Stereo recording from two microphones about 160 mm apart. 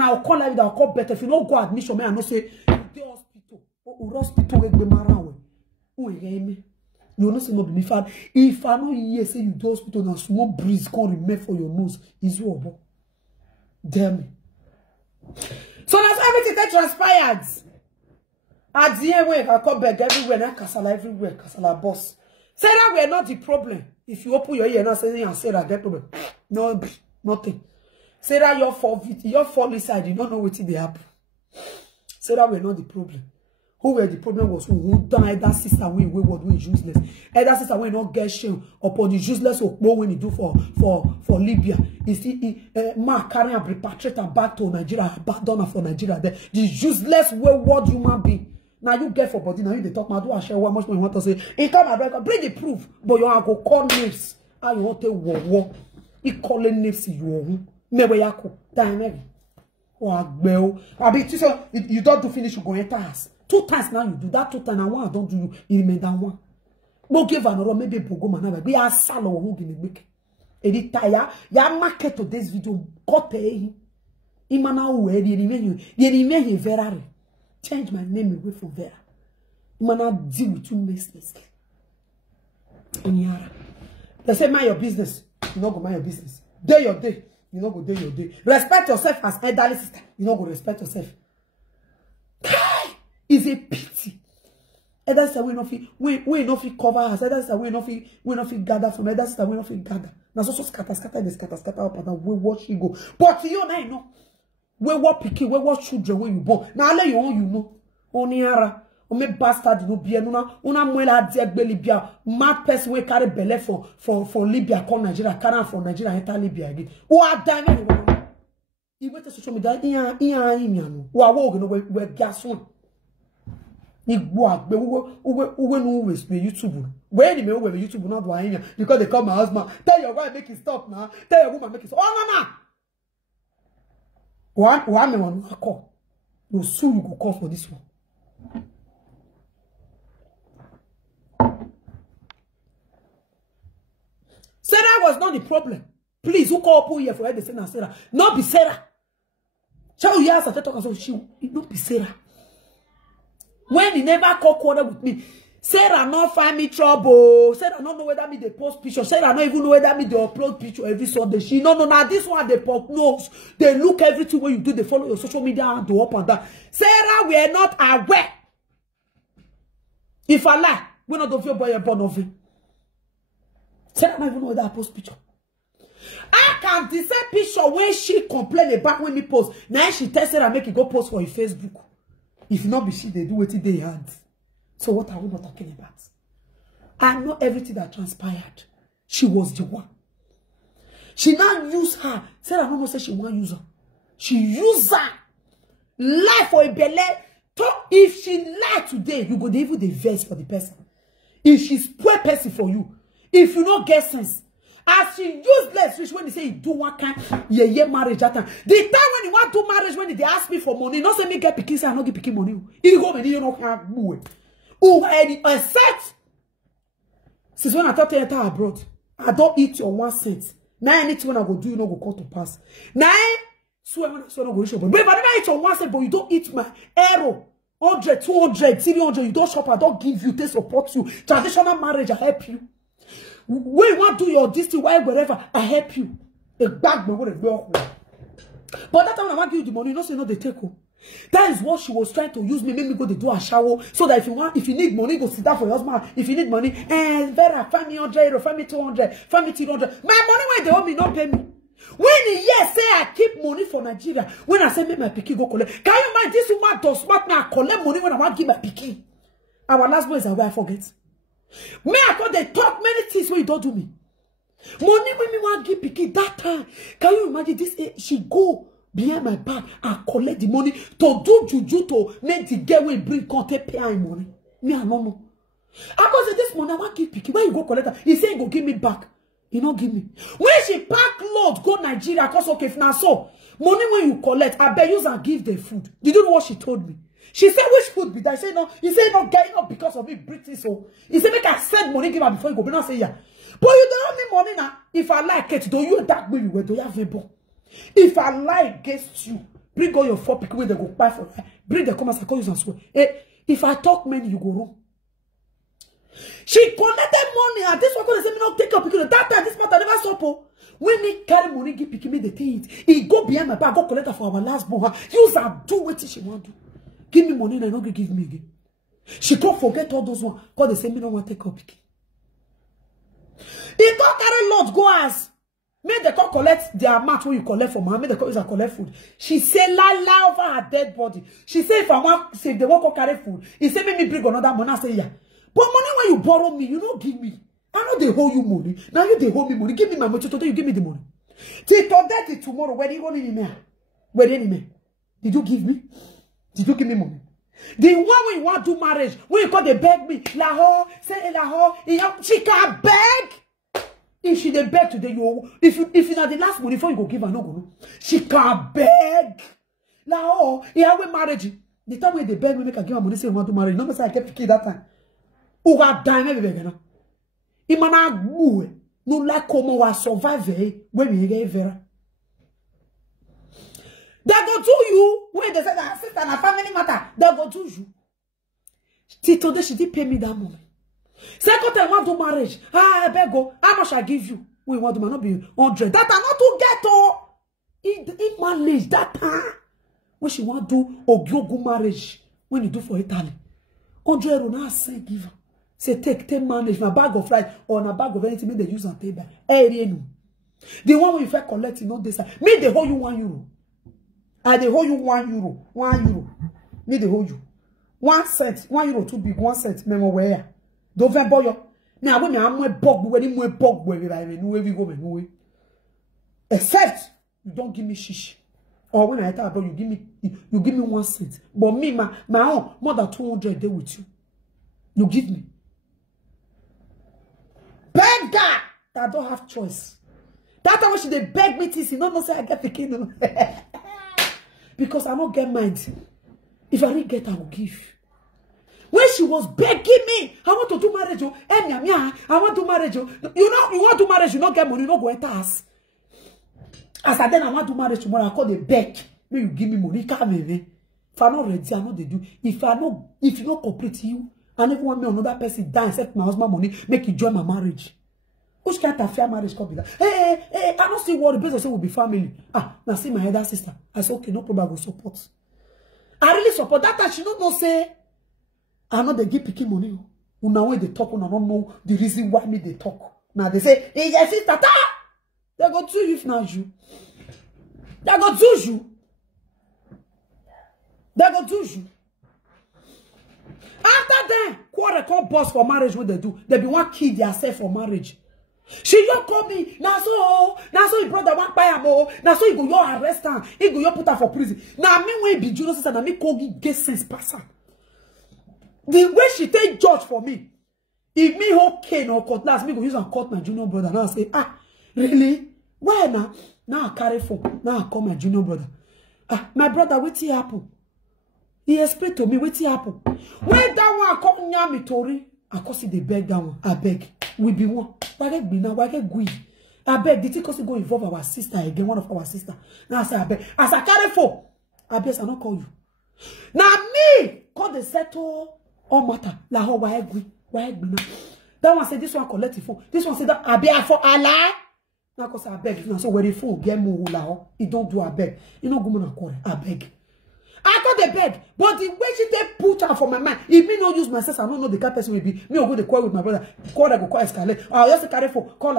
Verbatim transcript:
I'll call live, I'll call better. If you don't go admission, man, I know say the hospital or hospital with the marawe. Oh, me. You know say no be fan. If I know you say you do hospital and small breeze come remain for your nose, is you obo. Damn me. So that's everything that transpired. At the end, I come back everywhere, and casala everywhere, casala boss. Say that we're not the problem. If you open your ear and say and say that get problem. No, nothing. Say that your fall your fall inside, you don't know what they happen. Say that we're not the problem. Who were the problem was who, who died that sister we we were doing useless. And that sister we not get shame upon the useless of when he do for for for Libya. You see, uh, Mark carrying and repatriate her back to Nigeria, abandon her for Nigeria. The, the useless wayward human being. Now you get for body. Now you they talk about do I share how much money you want to say. He come and bring the proof, but you are go call names. How you want to war war? He calling names you own. Never yako. Damn. Oh, well, I be so you don't do finish. You go enter us. Two times now you do that. Two times now one I don't do you. You remain that one. No give another maybe bogo man. We are salo who gonna make. Edit tire. Ya market to this video. Got a. Imana uwe. The remain you. The remain you Ferrari. Change my name away from Vera. Imana deal with you mercilessly. They say mind your business. You not go mind your business. Day your day. You not go day your day. Respect yourself as elderly sister. You not go respect yourself. It's a pity. And that's why we not feel we we not feel cover us. That's why we not feel we not feel gather from. That's why we not feel gather. Now so so scatter scatter the scatter scatter up and down. We watch you go. But you now you know. We what picky. We what children when you born. Now let you on you know. Oniara. O me bastard no bien una una mwela diegbe Libya. Mad person we carry belle for for for Libya come Nigeria. Carry for Nigeria enter Libya again. Who are dying? You went to social media. Iya iya iya no. Who are walking we we gas one. Ni gbo agbe uwe uwe uwe no we YouTube. Where the me we YouTube not do anya because they call my husband. Tell your wife make it stop now. Tell your woman make it stop. Oh no no. One one me one call. No soon you go call for this one. Sarah was not the problem. Please, who call up here for her to say Sarah? Not be Sarah. Shall you ask her to talk? She not be Sarah. When he never call quarter with me, Sarah not find me trouble. Sarah not know whether me they post picture. Sarah not even know whether me they upload picture every Sunday. She no no now this one they pop nose. They look everything when you do. They follow your social media and do up and down. Sarah, we are not aware. If I lie, we not don't feel boy born of it. Sarah not even know whether I post picture. I can decide picture when she complain about when me post. Now she tell Sarah make it go post for her Facebook. If not be she, they do what they had. So what are we not talking about? I know everything that transpired. She was the one. She now use her. Sarah no more say she won't use her. She use her. Lie for a belly. Talk. If she lie today, you go even the verse for the person. If she's poor person for you. If you don't get sense. As she useless, which when they say you do one kind, yeah, yeah, marriage that time. The time when you want to marriage, when they ask me for money, not say me get picking, say I not get picking money. If you go me, you know can't move. Oh, and except since when I thought to enter abroad, I don't eat your one cent. Now anything when I go do, you know go come to pass. Now swear when I swear not go reach your but if I never eat your one cent, but you don't eat my arrow. Hundred, two hundred, three hundred, you don't shop, I don't give you, they support you. Traditional marriage, I help you. When you want to do your distance, wherever, I help you. A bag me with a block. But that time when I want to give you the money, you know, say no, they take home. That is what she was trying to use me, make me go to do a shower. So that if you want, if you need money, go sit down for your husband. If you need money, eh, Vera, find me one hundred, find me two hundred, find me three hundred. My money when they owe me, not pay me. When the year say I keep money for Nigeria, when I say make my picky go collect, can you mind this woman does smart me? I collect money when I want to give my picky. Our last boy is away, I forget. Me, I thought they talk many things when you don't do me. Money when me want to give picky that time. Can you imagine this? She go behind my back and collect the money to do juju to make the girl will bring content pay her money. Me, I don't know. I go say this money, I want give picky. Where you go collect her? He say he go give me back. He not give me. When she pack load, go Nigeria, cause okay, if now so, money when you collect, I bet use and give the food. Did you know what she told me? She said, which food be that? I said, no. He said, no, guy, not because of me, British. So he said, make I send money, give her before you go. But I say, yeah. But you don't have me money now. If I like it, do you that way you were, do you have a ball? If I lie against you, bring all your four people when they go buy for her. Bring the commerce, I call you and swear. Hey, if I talk money, you go wrong. She collected money and this one say me not take up because that time this matter never stop. When me carry money, give picking me the things. He go behind my back, go collect her for our last born. Use her, do what she want to. Give me money and not give me again. She can't forget all those ones because they say me don't want to take up picking. He don't carry lots, go ask. Make the call collect their amount when you collect from her. Make the call use and collect food. She say la la over her dead body. She say if I want, say if they want to carry food, he say make me bring another money. I say yeah. But money when you borrow me, you don't give me. I know they hold you money. Now you they hold me money. Give me my money. Today you give me the money. Till today, tomorrow, where do you go in there? Where in there? Did you give me? Did you give me money? The one when you want to do marriage, when you call they beg me, Lahore, say Lahore, she can beg. If she dey beg today, you if you if you not the last money before you go give her no go. She can beg. Lahore, yeah, we marriage. The time when they beg me, make I give her money, say you want to marry. No, say I kept picking that time. Who got die me beg now? Imana gwe no like come wa survive when we get vera. They go to you when they say that sister and family matter. They go to you. Till today she did pay me that money. Second time want to marriage. Ah, I beg go. How much I give you? We want to not be hundred. That are not to get oh. In in marriage that time when she want to do ogyogu marriage when you do for Italy. Hundred euro now say give her. Say take ten manage my bag of rice or a bag of anything they use and take back. Hey, the one we fẹ́ collect in all this time. Me they hold you one euro. I they hold you one euro. One euro. Me they hold you. One cent. One euro too big. One cent. Memo where? Don't ven boy yo. Me I me am more bug we ni more bug we we we no we go me no we. Except you don't give me shish. Or when I tell about you give me you give me one cent. But me my my own more than two hundred day with you. You give me. Beg that I don't have choice. That time she they beg me this, you don't know say I get the kingdom. Because I don't get mind. If I really get, I will give. When she was begging me, I want to do marriage. I want to do marriage. You know, you want to do marriage, you don't get money, you don't go enter us. As I then I want to marriage tomorrow, I call the beg. May you give me money. Come in. If I'm not ready, I know they do. If I know, if you don't complete you, and if you want me another person die except my husband money, make you join my marriage. Which can't have fair marriage copy that? Hey, hey, hey, I don't see what the person say will be family. Ah, now see my elder sister. I say, okay, no problem, I will support. I really support that time. She don't know say I know they give picking money. Now when they talk, I don't know the reason why me they talk. Now they say, hey, yes, sister, they go to you if now you. They go to you. They go to you. After them, quarter come boss for marriage, what they do? They be one kill themselves for marriage. She you call me, now so, now so you brother one buy more, now so you go your arrest her, you go your put her for prison. Now me when be Juno sister, now me Kogi get sense person. The way she take judge for me, if me okay no cutlass, me go use and cut my junior brother. Now I say, ah, really? Why now? Now I carry phone, now I call my junior brother. Ah, my brother, what happen? He explained to me what happened. When that one come near me, Tori, I cause they beg that one. I beg. We be one. Why get be now? Why get gui? I beg. Did it cause go involve our sister again? One of our sister. Now I say I beg. As I carry phone, I beg I not call you. Now me call the settle all matter. La how why gui? Why be now? That one say this one collect the phone. This one say that I beg for Allah. Now cause I beg. Now so where the phone get more la he don't do I beg. You know go man call I beg. I thought they beg, but the way she take put her for my mind, if me not use my sister, I don't know the kind person will be. Me will go to call with my brother. Call I go call escalate. I'll just carry for call.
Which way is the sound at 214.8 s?
35° left (ahead or behind).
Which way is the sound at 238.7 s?
35° left (ahead or behind).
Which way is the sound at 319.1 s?
30° left (ahead or behind).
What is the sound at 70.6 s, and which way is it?
Speech, 35° left (ahead or behind).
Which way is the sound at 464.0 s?
45° left (ahead or behind).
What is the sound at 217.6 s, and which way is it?
Speech, 40° left (ahead or behind).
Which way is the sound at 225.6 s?
40° left (ahead or behind).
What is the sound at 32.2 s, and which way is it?
Speech, 35° left (ahead or behind).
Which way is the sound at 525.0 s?
35° left (ahead or behind).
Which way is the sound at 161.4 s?
25° left (ahead or behind).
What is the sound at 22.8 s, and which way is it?
Speech, 35° left (ahead or behind).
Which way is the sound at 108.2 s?
40° left (ahead or behind).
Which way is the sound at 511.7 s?
35° left (ahead or behind).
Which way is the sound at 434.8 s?
40° left (ahead or behind).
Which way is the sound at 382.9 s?
45° left (ahead or behind).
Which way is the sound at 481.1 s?
35° left (ahead or behind).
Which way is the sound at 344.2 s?
35° left (ahead or behind).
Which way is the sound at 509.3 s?
30° left (ahead or behind).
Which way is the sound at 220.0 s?
35° left (ahead or behind).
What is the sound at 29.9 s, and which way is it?
Speech, 35° left (ahead or behind).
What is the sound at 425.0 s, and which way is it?
Speech, 40° left (ahead or behind).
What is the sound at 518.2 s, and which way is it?
Speech, 40° left (ahead or behind).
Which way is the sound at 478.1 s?
40° left (ahead or behind).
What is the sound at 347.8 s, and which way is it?
Speech, 35° left (ahead or behind).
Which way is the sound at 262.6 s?
35° left (ahead or behind).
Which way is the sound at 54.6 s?
35° left (ahead or behind).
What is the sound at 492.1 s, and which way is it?
Speech, 45° left (ahead or behind).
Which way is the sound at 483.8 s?
40° left (ahead or behind).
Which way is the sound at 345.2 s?
25° left (ahead or behind).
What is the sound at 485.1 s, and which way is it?
Speech, 55° left (ahead or behind).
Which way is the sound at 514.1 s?
35° left (ahead or behind).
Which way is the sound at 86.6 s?
25° left (ahead or behind).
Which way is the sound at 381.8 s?
35° left (ahead or behind).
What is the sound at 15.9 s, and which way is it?
Speech, 40° left (ahead or behind).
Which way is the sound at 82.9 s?
35° left (ahead or behind).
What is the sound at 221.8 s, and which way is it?
A woman's voice, 25° left (ahead or behind).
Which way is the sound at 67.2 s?
35° left (ahead or behind).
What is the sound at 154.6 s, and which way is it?
Speech, 35° left (ahead or behind).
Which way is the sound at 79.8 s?
35° left (ahead or behind).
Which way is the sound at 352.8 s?
20° left (ahead or behind).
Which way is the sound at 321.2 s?
35° left (ahead or behind).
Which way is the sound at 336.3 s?
40° left (ahead or behind).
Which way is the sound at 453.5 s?
40° left (ahead or behind).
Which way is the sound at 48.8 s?
35° left (ahead or behind).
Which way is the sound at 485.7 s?
40° left (ahead or behind).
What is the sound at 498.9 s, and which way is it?
A woman's voice, 35° left (ahead or behind).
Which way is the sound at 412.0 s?
30° left (ahead or behind).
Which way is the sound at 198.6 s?
35° left (ahead or behind).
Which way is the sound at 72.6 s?
35° left (ahead or behind).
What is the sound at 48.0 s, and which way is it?
Music, 40° left (ahead or behind).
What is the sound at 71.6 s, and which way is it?
A woman's voice, 25° left (ahead or behind).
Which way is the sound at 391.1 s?
35° left (ahead or behind).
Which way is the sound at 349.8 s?
35° left (ahead or behind).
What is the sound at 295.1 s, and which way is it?
A woman's voice, 40° left (ahead or behind).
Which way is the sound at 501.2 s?
35° left (ahead or behind).